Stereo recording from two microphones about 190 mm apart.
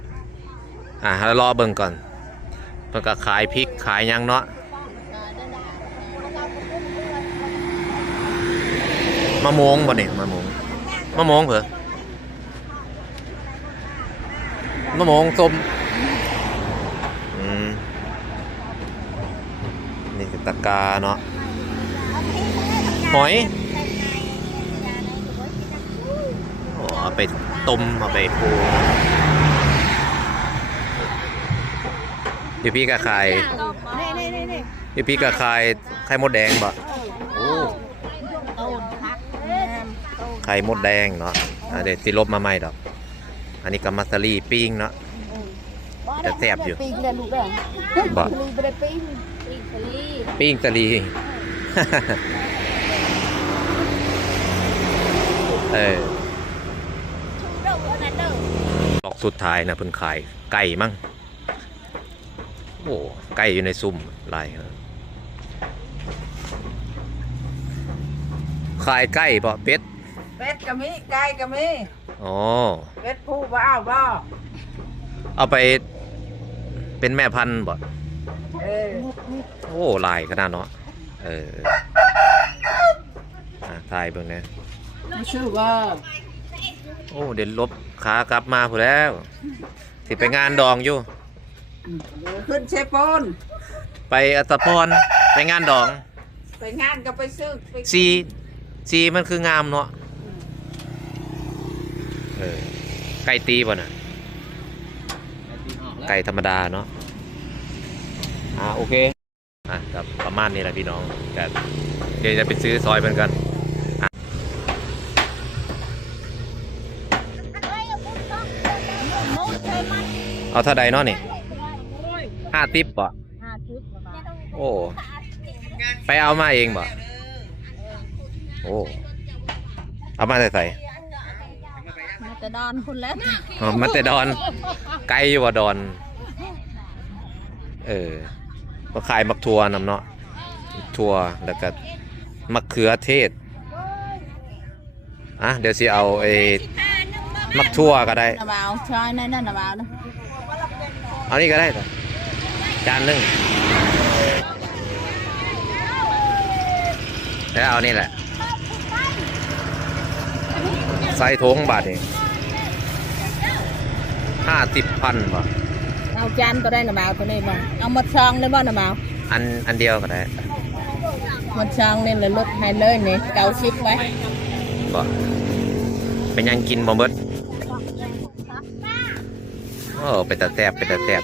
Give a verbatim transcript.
อ่ารอเบิ่งก่อนเพิ่นก็ขายพริกขายยังเนาะมะม่วงบ่นี่มะม่วงมะม่วงเผอมะม่วงส้มอืมนี่คือตะกาเนาะหอยเอาไปต้มเอาไปปูอยู่พี่ก็ขายอยู่พี่ก็ขายไข่มดแดงบ่โอ้ไข่มดแดงเนาะเดี๋ยวสิลบมาใหม่ดอกอันนี้ก็มัสซารีปิ้งเนาะจะแซ่บอยู่บ่ปิ้งสลีเออดอกสุดท้ายนะเพิ่นขายไก่มั้งโอ้ไก่อยู่ในซุ้มลายขายไก่บ่เป็ดเป็ดก็มีไก่ก็มีอ๋อเป็ดผู้บ่เอาบ่เอาไปเป็นแม่พันธุ์บ่เออโอ้ลายขนาดเนาะเอออ่ะถ่ายเบิ่งนะชื่อว่าโอ้เดี๋ยวลบขากลับมาพุ่นแล้วสิไปงานดองอยู่ขึ้นเชฟปนไปอัตพรไปงานดองไปงานก็ไปซื้อซีซีมันคืองามเนาะเออไก่ตีป่ะน่ะไก่ธรรมดาเนาะอ่าโอเคอ่ะกับประมาณนี้แหละพี่น้องกันเดี๋ยวจะไปซื้อซอยเหมือนกันเอาเท่าใดเนาะนี่ห้าติ๊บบ่โอ้ไปเอามาเองบ่โอ้เอามาใส่ใส่มาแต่ดอนคุณแล้วอ๋อมาแต่ดอนไกลอยู่ว่าดอนเออมาขายมักทัวนำเนาะทัวแล้วก็มะเขือเทศอ่ะเดี๋ยวสิเอาไอ้มักทัวก็ได้เอานี่ก็ได้จ้ะจานหนึ่งแล้วเอานี่แหละใส่ถุงบาทเองห้าสิบพันบาทเอาจานก็ได้นะบ่าวตัวนี้บ่เอาหมดซองได้บ่นะบ่าวอันอันเดียวก็ได้หมดซองนี่เลยลดให้เลยนี่เก้าสิบไว้บ่เป็นยังกินบ่เบิดโอ้ไปตะแซ่บไปตะแซ่บ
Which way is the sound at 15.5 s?
65° left (ahead or behind).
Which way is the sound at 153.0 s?
45° left (ahead or behind).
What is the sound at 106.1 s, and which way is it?
Speech, 15° left (ahead or behind).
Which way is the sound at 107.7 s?
60° left (ahead or behind).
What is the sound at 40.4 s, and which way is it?
Speech, 10° left (ahead or behind).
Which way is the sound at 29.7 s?
60° left (ahead or behind).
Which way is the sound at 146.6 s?
55° left (ahead or behind).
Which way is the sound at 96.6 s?
30° right (ahead or behind).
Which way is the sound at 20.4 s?
15° left (ahead or behind).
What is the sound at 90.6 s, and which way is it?
Speech, 5° left (ahead or behind).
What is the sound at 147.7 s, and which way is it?
Speech, 15° left (ahead or behind).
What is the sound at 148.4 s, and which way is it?
A woman's voice, 35° left (ahead or behind).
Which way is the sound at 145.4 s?
10° left (ahead or behind).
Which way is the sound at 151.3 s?
15° left (ahead or behind).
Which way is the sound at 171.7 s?
30° left (ahead or behind).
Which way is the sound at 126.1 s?
5° left (ahead or behind).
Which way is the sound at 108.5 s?
25° left (ahead or behind).